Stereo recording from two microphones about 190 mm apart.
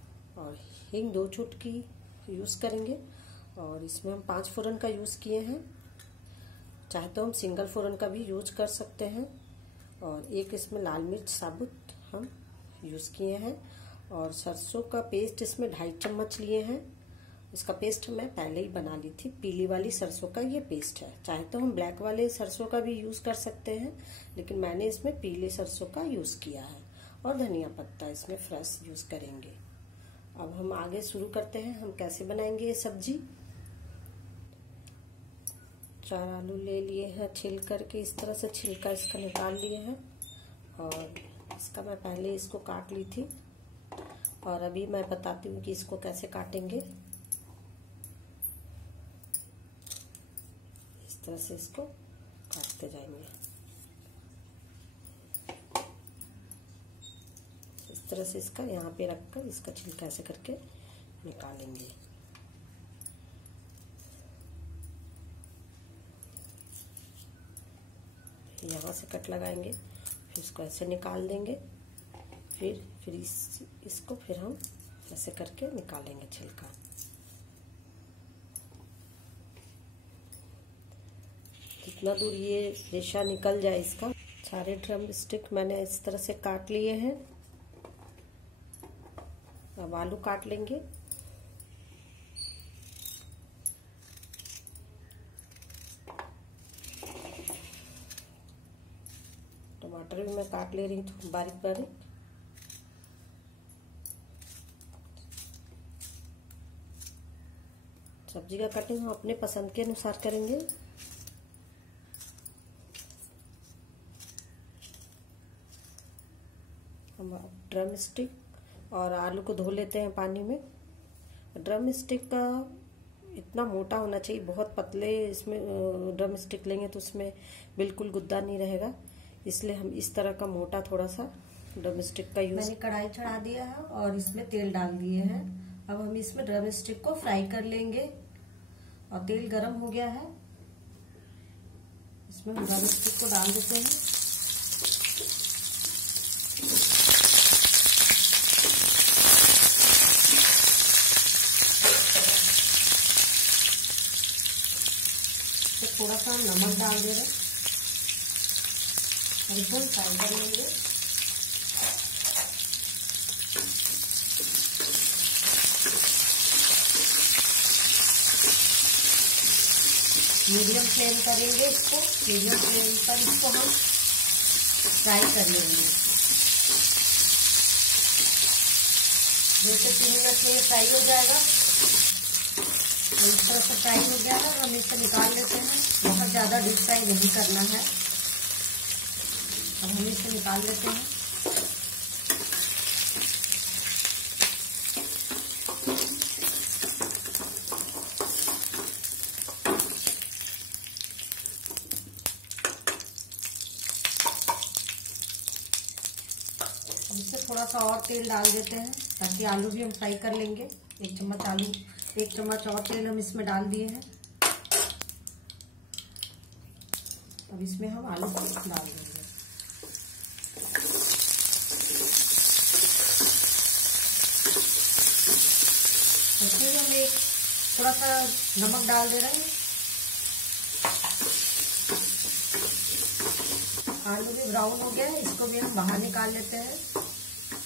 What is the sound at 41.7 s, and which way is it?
A woman's voice, 35° left (ahead or behind).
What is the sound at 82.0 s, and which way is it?
A woman's voice, 30° left (ahead or behind).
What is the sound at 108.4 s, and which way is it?
Speech, 40° left (ahead or behind).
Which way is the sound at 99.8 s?
35° left (ahead or behind).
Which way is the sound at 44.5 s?
30° left (ahead or behind).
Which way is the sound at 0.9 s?
45° left (ahead or behind).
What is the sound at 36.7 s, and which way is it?
Speech, 45° left (ahead or behind).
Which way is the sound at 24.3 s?
40° left (ahead or behind).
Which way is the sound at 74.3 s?
35° left (ahead or behind).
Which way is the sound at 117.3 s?
40° left (ahead or behind).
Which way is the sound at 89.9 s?
40° left (ahead or behind).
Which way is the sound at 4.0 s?
45° left (ahead or behind).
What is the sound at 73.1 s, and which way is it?
A woman's voice, 30° left (ahead or behind).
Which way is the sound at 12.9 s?
45° left (ahead or behind).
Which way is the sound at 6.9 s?
45° left (ahead or behind).